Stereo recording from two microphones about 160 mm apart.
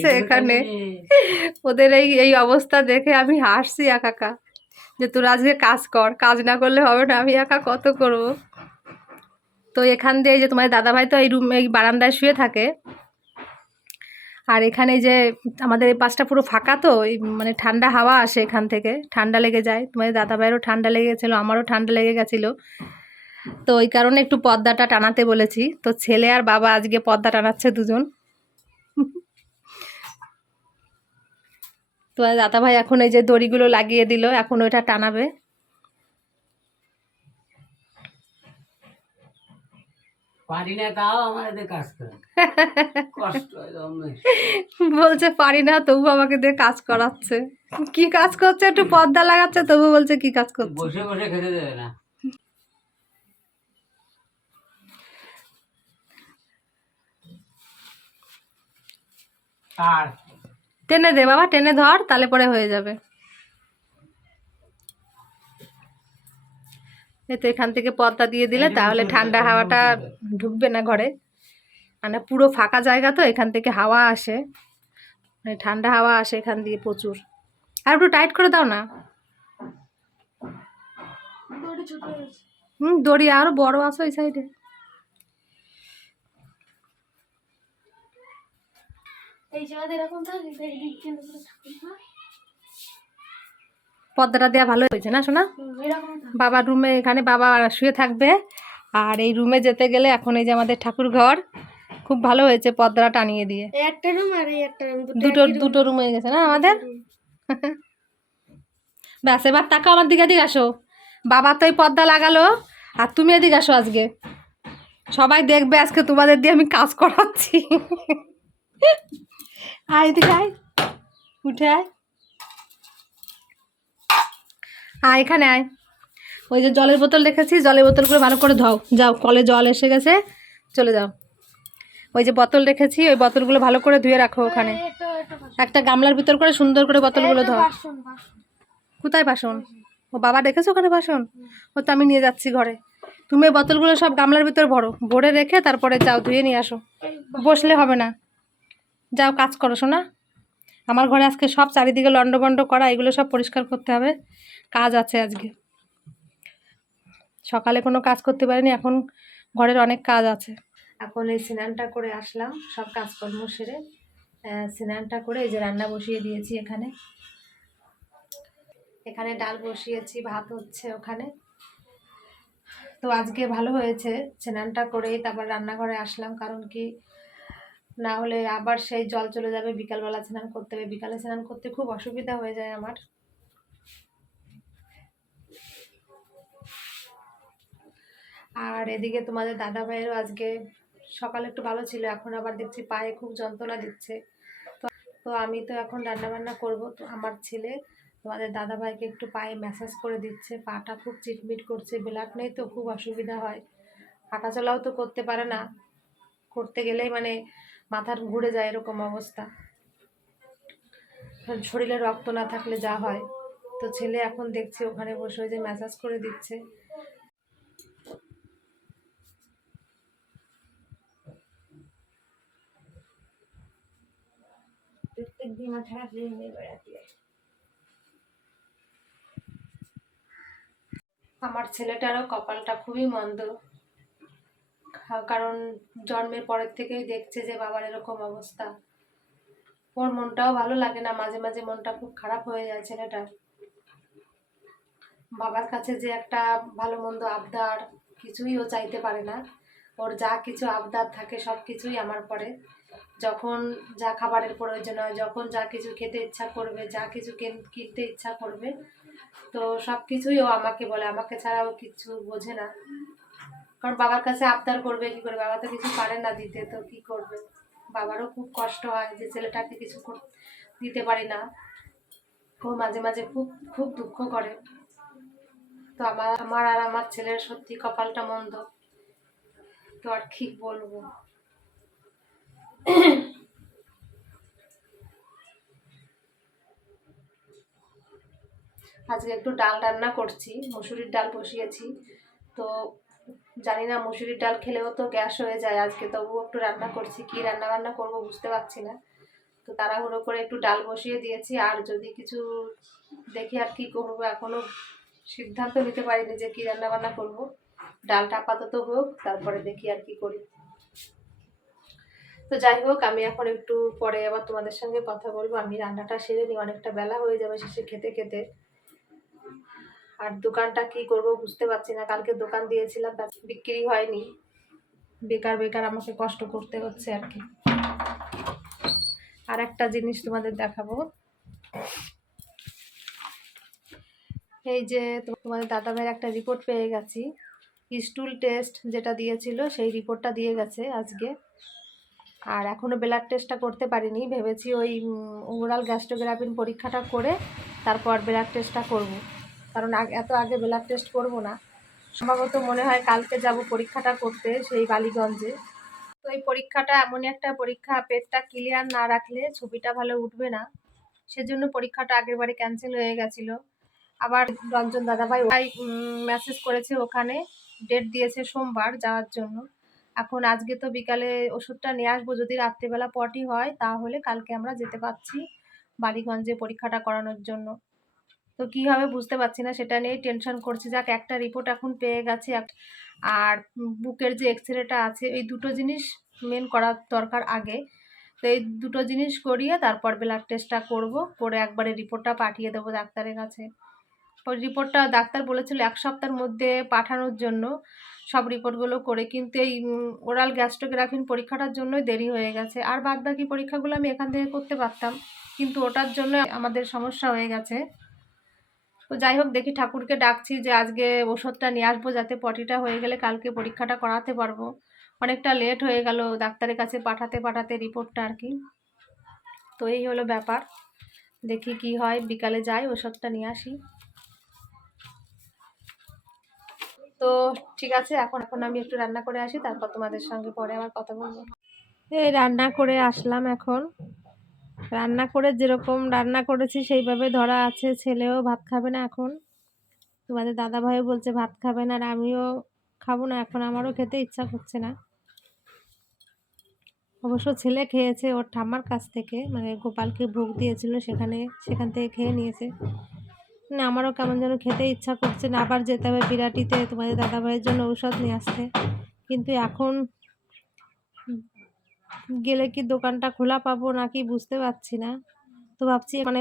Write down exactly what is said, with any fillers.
দেখছে এখানে। ওদের এই এই অবস্থা দেখে আমি হাসছি একাকা, যে তোরা আজকে কাজ কর, কাজ না করলে হবে না, আমি একা কত করব। তো এখান দিয়ে যে তোমার দাদাভাই তো এই রুম এই বারান্দায় শুয়ে থাকে, আর এখানে যে আমাদের এই পাশটা পুরো ফাঁকা, তো এই মানে ঠান্ডা হাওয়া আসে এখান থেকে, ঠান্ডা লেগে যায়। তোমাদের দাদাভাইয়েরও ঠান্ডা লেগে গেছিলো, আমারও ঠান্ডা লেগে গেছিলো, তো ওই কারণে একটু পর্দাটা টানাতে বলেছি। তো ছেলে আর বাবা আজকে পর্দা টানাচ্ছে দুজন। তো দাদাভাই এখন এই যে দড়িগুলো লাগিয়ে দিল, এখন ওইটা টানাবে। পারি না তাও আমাদের কাজ করে কষ্ট হয়, বলছে পারি না তবু আমাকে দিয়ে কাজ করাচ্ছে। কি কাজ করছে? একটু পর্দা লাগাচ্ছে, তবু বলছে কি কাজ করছে। বসে বসে খেতে দেবে না। আর টেনে দে বাবা, টেনে ধর, তাহলে পরে হয়ে যাবে। এই তো এখান থেকে পর্দা দিয়ে দিলে তাহলে ঠান্ডা হাওয়াটা ঢুকবে না ঘরে, মানে পুরো ফাঁকা জায়গা তো, এখান থেকে হাওয়া আসে, মানে ঠান্ডা হাওয়া আসে এখান দিয়ে প্রচুর। আর একটু টাইট করে দাও না। হুম, দড়ি আরো বড় আছে ওই সাইডে। পর্দাটা দেওয়া ভালো হয়েছে না শোনা? বাবার রুমে, এখানে বাবা শুয়ে থাকবে, আর এই রুমে যেতে গেলে এখন এই যে আমাদের ঠাকুর ঘর, খুব ভালো হয়েছে পর্দাটা টানিয়ে দিয়ে। একটা রুম আর এই একটা রুম, দুটো দুটো রুম হয়ে গেছে না আমাদের। ব্যাস, এবার তাকাও আমার দিকে, এদিকে আসো। বাবা তো এই পর্দা লাগালো, আর তুমি এদিকে আসো। আজকে সবাই দেখবে আজকে তোমাদের দিয়ে আমি কাজ করাচ্ছি। আয় এদিকে আয়, উঠে আয়, আয় এখানে আয়। ওই যে জলের বোতল রেখেছি, জলের বোতলগুলো ভালো করে ধোও। যাও, কলে জল এসে গেছে, চলে যাও। ওই যে বোতল রেখেছি, ওই বোতলগুলো ভালো করে ধুয়ে রাখো ওখানে, একটা গামলার ভিতর করে সুন্দর করে বোতলগুলো ধোও। কোথায় বাসন? ও বাবা রেখেছো ওখানে বাসন? ও তো আমি নিয়ে যাচ্ছি ঘরে। তুমি এই বোতলগুলো সব গামলার ভিতর ভরো, ভরে রেখে তারপরে যাও ধুয়ে নিয়ে আসো। বসলে হবে না, যাও কাজ করো শোনা। আমার ঘরে আজকে সব চারিদিকে লন্ডভন্ড করা, এগুলো সব পরিষ্কার করতে হবে, কাজ আছে আজকে। সকালে কোনো কাজ করতে পারিনি, এখন ঘরের অনেক কাজ আছে। এখন এই স্নানটা করে আসলাম, সব কাজকর্ম সেরে স্নানটা করে এই যে রান্না বসিয়ে দিয়েছি। এখানে এখানে ডাল বসিয়েছি, ভাত হচ্ছে ওখানে। তো আজকে ভালো হয়েছে, স্নানটা করেই তারপর রান্নাঘরে আসলাম, কারণ কি না হলে আবার সেই জল চলে যাবে, বিকালবেলা স্নান করতে হবে। বিকালে স্নান করতে খুব অসুবিধা হয়ে যায় আমার। আর এদিকে তোমাদের দাদা ভাইয়েরও আজকে সকালে একটু ভালো ছিল, এখন আবার দেখছি পায়ে খুব যন্ত্রণা দিচ্ছে। তো তো আমি তো এখন রান্নাবান্না করব। তো আমার ছেলে তোমাদের দাদা ভাইকে একটু পায়ে ম্যাসাজ করে দিচ্ছে, পাটা খুব চিটমিট করছে, ব্লাড নেই তো খুব অসুবিধা হয়, হাঁটাচলাও তো করতে পারে না, করতে গেলেই মানে মাথার ঘুরে যায় এরকম অবস্থা, শরীরে রক্ত না থাকলে যা হয়। তো ছেলে এখন দেখছি ওখানে বসে যে ম্যাসাজ করে দিচ্ছে। প্রত্যেক দিন মাথা আসলে নিয়ে বেড়াতে। আমার ছেলেটারও কপালটা খুবই মন্দ, কারণ জন্মের পরের থেকেই দেখছে যে বাবার এরকম অবস্থা। ওর মনটাও ভালো লাগে না, মাঝে মাঝে মনটা খুব খারাপ হয়ে যায় ছেলেটার। বাবার কাছে যে একটা ভালো মন্দ আবদার কিছুই ও চাইতে পারে না। ওর যা কিছু আবদার থাকে সব কিছুই আমার পরে। যখন যা খাবারের প্রয়োজন হয়, যখন যা কিছু খেতে ইচ্ছা করবে, যা কিছু কিনতে ইচ্ছা করবে, তো সব কিছুই ও আমাকে বলে। আমাকে ছাড়া ও কিছু বোঝে না, কারণ বাবার কাছে আবদার করবে কী করে, বাবা তো কিছু পারে না দিতে, তো কী করবে। বাবারও খুব কষ্ট হয় যে ছেলেটাকে কিছু দিতে পারি না। ও মাঝে মাঝে খুব খুব দুঃখ করে। তো আমার আমার আর আমার ছেলের সত্যি কপালটা মন্দ, তো আর ঠিক বলবো। আজকে একটু ডাল রান্না করছি, মসুরির ডাল বসিয়েছি। তো জানি না মসুরির ডাল খেলেও তো গ্যাস হয়ে যায় আজকে, তবুও একটু রান্না করছি। কি রান্না বান্না করবো বুঝতে পারছি না, তো তাড়াহুড়ো করে একটু ডাল বসিয়ে দিয়েছি। আর যদি কিছু দেখি আর কি করবো, এখনো সিদ্ধান্ত নিতে পারিনি যে কি রান্না বান্না করবো। ডালটা আপাতত হোক, তারপরে দেখি আর কি করি। তো যাই হোক, আমি এখন একটু পরে আবার তোমাদের সঙ্গে কথা বলবো। আমি রান্নাটা সেরে নিই, অনেকটা বেলা হয়ে যাবে শেষে খেতে খেতে। আর দোকানটা কি করব বুঝতে পারছি না। কালকে দোকান দিয়েছিলাম, বিক্রি হয়নি, বেকার বেকার আমাকে কষ্ট করতে হচ্ছে আর কি। আর একটা জিনিস তোমাদের দেখাবো, এই যে তোমাদের দাদা ভাইয়ের একটা রিপোর্ট পেয়ে গেছি। স্টুল টেস্ট যেটা দিয়েছিল সেই রিপোর্টটা দিয়ে গেছে আজকে। আর এখনও ব্লাড টেস্টটা করতে পারিনি, ভেবেছি ওই ওরাল গ্যাস্ট্রোগ্রাফিন পরীক্ষাটা করে তারপর ব্লাড টেস্টটা করব, কারণ এত আগে ব্লাড টেস্ট করব না। সম্ভবত মনে হয় কালকে যাব পরীক্ষাটা করতে সেই বালিগঞ্জে। তো এই পরীক্ষাটা এমনই একটা পরীক্ষা, পেটটা ক্লিয়ার না রাখলে ছবিটা ভালো উঠবে না, সেজন্য পরীক্ষাটা আগের বারে ক্যান্সেল হয়ে গেছিলো। আবার রঞ্জন দাদাভাই ওই মেসেজ করেছে, ওখানে ডেট দিয়েছে সোমবার যাওয়ার জন্য। এখন আজকে তো বিকালে ওষুধটা নিয়ে আসবো, যদি রাত্রিবেলা পটি হয় তাহলে কালকে আমরা যেতে পারছি বালিগঞ্জে পরীক্ষাটা করানোর জন্য। তো কী হবে বুঝতে পারছি না, সেটা নিয়ে টেনশন করছি। যাক, একটা রিপোর্ট এখন পেয়ে গেছি। আর বুকের যে এক্স রেটা আছে, এই দুটো জিনিস মেন করার দরকার আগে। তো এই দুটো জিনিস করিয়ে তারপর ব্লাড টেস্টটা করব, করে একবারে রিপোর্টটা পাঠিয়ে দেবো ডাক্তারের কাছে। ওই রিপোর্টটা ডাক্তার বলেছিল এক সপ্তাহের মধ্যে পাঠানোর জন্য সব রিপোর্টগুলো করে, কিন্তু এই ওরাল গ্যাস্ট্রোগ্রাফিন পরীক্ষাটার জন্যই দেরি হয়ে গেছে। আর বাদ বাকি পরীক্ষাগুলো আমি এখান থেকে করতে পারতাম, কিন্তু ওটার জন্য আমাদের সমস্যা হয়ে গেছে। তো যাই হোক, দেখি ঠাকুরকে ডাকছি যে আজকে ওষুধটা নিয়ে আসবো, যাতে পটিটা হয়ে গেলে কালকে পরীক্ষাটা করাতে পারবো। অনেকটা লেট হয়ে গেল ডাক্তারের কাছে পাঠাতে পাঠাতে রিপোর্টটা আর কি। তো এই হলো ব্যাপার, দেখি কি হয়, বিকালে যাই ওষুধটা নিয়ে আসি। তো ঠিক আছে, এখন এখন আমি একটু রান্না করে আসি, তারপর তোমাদের সঙ্গে পরে আবার কথা বলবো। এই রান্না করে আসলাম, এখন রান্না করে যেরকম রান্না করেছি সেইভাবে ধরা আছে। ছেলেও ভাত খাবে না এখন, তোমাদের দাদা ভাইও বলছে ভাত খাবে না, আর আমিও খাবো না এখন, আমারও খেতে ইচ্ছা করছে না। অবশ্য ছেলে খেয়েছে ওর ঠাম্মার কাছ থেকে, মানে গোপালকে ভোগ দিয়েছিল সেখানে, সেখান থেকে খেয়ে নিয়েছে। না, আমারও কেমন যেন খেতে ইচ্ছা করছে না। আবার যেতে হবে বিরাটিতে তোমাদের দাদা ভাইয়ের জন্য ঔষধ নিয়ে আসতে, কিন্তু এখন গেলে কি দোকানটা খোলা পাবো নাকি বুঝতে পারছি না। তো ভাবছি মানে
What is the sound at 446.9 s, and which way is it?
Speech, 15° right (ahead or behind).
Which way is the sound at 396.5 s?
10° right (ahead or behind).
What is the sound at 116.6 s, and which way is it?
A woman's voice, 10° right (ahead or behind).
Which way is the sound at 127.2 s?
20° right (ahead or behind).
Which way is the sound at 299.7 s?
10° right (ahead or behind).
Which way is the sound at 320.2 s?
10° right (ahead or behind).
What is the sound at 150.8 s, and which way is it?
A woman's voice, 5° left (ahead or behind).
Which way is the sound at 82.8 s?
15° right (ahead or behind).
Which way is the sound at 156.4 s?
10° right (ahead or behind).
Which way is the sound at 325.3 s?
10° right (ahead or behind).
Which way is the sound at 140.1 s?
20° right (ahead or behind).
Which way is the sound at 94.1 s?
20° right (ahead or behind).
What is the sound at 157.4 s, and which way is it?
A woman's voice, 10° right (ahead or behind).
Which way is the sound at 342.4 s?
10° right (ahead or behind).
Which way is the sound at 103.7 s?
55° right (ahead or behind).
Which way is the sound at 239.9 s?
10° right (ahead or behind).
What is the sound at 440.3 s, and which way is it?
Speech, 15° right (ahead or behind).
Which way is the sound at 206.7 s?
10° right (ahead or behind).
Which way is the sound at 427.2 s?
10° right (ahead or behind).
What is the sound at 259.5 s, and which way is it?
Speech, 10° right (ahead or behind).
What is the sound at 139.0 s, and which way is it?
Speech, 20° right (ahead or behind).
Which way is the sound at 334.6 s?
5° right (ahead or behind).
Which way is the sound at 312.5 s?
5° right (ahead or behind).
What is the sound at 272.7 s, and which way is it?
Speech, 10° right (ahead or behind).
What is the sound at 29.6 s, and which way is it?
Throat clearing, 20° right (ahead or behind).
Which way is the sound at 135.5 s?
25° right (ahead or behind).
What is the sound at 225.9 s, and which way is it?
Speech, 10° right (ahead or behind).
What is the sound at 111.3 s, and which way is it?
A woman's voice, 15° right (ahead or behind).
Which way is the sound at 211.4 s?
10° right (ahead or behind).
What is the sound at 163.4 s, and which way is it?
Speech, 10° right (ahead or behind).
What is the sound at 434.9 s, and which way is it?
Speech, 10° right (ahead or behind).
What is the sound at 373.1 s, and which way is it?
Speech, 15° right (ahead or behind).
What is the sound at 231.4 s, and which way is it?
Speech, 10° right (ahead or behind).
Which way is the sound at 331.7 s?
10° right (ahead or behind).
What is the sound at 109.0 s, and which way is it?
A woman's voice, 30° right (ahead or behind).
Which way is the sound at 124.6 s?
20° right (ahead or behind).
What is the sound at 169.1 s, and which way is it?
A woman's voice, centre (ahead or behind).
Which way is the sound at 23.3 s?
25° right (ahead or behind).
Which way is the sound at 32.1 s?
35° right (ahead or behind).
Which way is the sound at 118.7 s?
35° right (ahead or behind).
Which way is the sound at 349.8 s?
10° right (ahead or behind).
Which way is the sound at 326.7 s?
10° right (ahead or behind).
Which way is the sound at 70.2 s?
10° right (ahead or behind).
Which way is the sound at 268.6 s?
10° right (ahead or behind).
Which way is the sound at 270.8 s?
10° right (ahead or behind).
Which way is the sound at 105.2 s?
10° right (ahead or behind).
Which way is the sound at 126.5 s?
40° right (ahead or behind).